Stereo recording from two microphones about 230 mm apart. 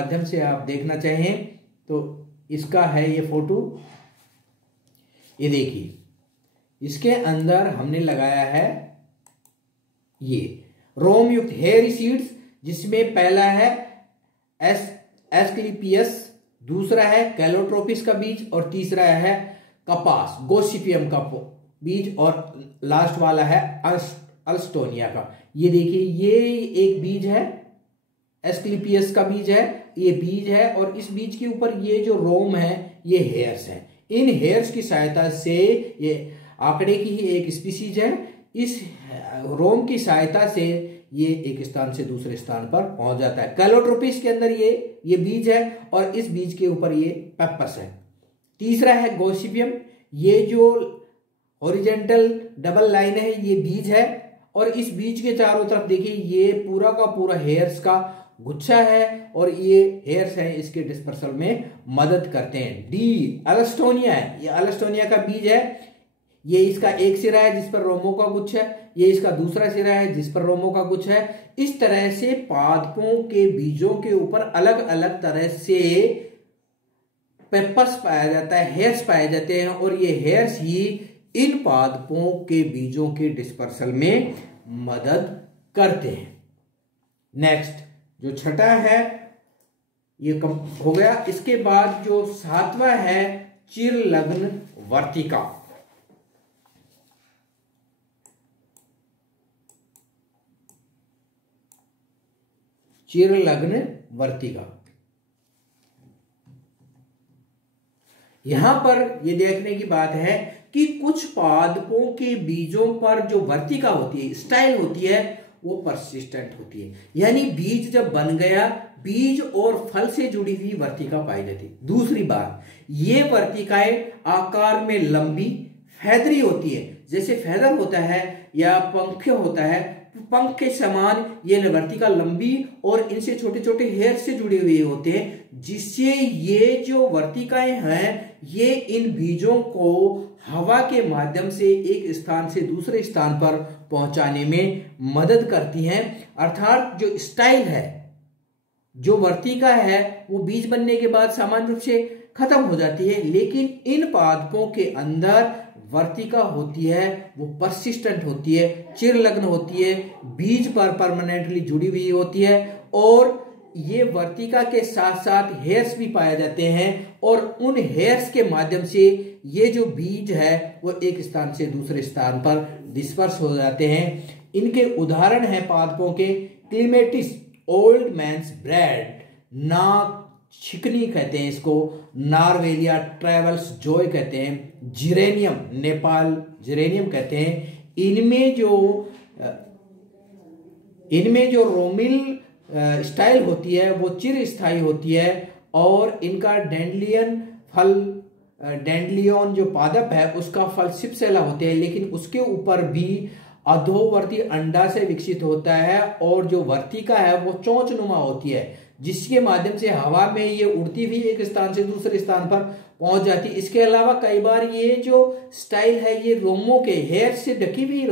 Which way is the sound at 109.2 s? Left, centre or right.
Left.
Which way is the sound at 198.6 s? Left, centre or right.
Left.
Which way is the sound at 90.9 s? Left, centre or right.
Left.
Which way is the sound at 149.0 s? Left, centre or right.
Left.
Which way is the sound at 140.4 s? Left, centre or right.
Left.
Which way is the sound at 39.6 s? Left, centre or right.
Left.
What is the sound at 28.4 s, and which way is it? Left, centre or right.
A woman's voice, left.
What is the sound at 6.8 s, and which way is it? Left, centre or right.
Speech, left.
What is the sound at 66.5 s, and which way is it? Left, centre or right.
Speech, left.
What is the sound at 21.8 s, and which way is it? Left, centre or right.
A woman's voice, left.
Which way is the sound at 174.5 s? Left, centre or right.
Left.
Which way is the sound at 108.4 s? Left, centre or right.
Left.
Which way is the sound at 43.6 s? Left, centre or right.
Left.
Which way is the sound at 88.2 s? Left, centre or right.
Left.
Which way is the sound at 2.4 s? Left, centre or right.
Left.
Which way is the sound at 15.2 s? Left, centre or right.
Left.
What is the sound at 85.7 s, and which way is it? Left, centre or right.
Speech, left.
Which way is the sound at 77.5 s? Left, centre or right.
Left.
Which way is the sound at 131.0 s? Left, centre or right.
Left.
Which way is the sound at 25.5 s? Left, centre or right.
Left.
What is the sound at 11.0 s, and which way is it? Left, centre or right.
Speech, left.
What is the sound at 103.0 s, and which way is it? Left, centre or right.
Speech, left.